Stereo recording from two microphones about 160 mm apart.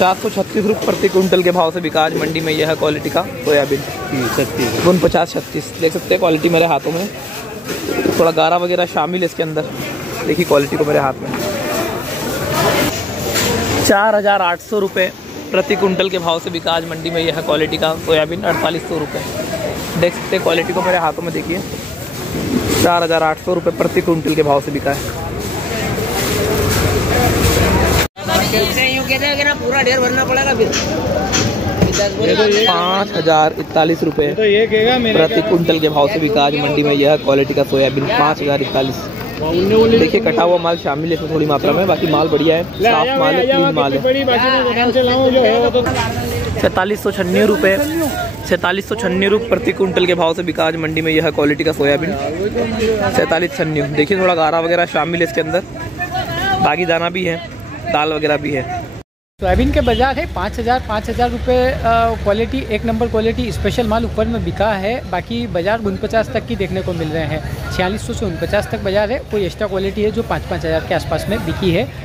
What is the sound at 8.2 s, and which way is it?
Speech, 30° right (ahead or behind).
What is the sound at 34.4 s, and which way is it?
Speech, 65° left (ahead or behind).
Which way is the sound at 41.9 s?
35° right (ahead or behind).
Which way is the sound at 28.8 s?
60° right (ahead or behind).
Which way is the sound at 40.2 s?
15° right (ahead or behind).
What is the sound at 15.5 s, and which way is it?
Speech, 10° right (ahead or behind).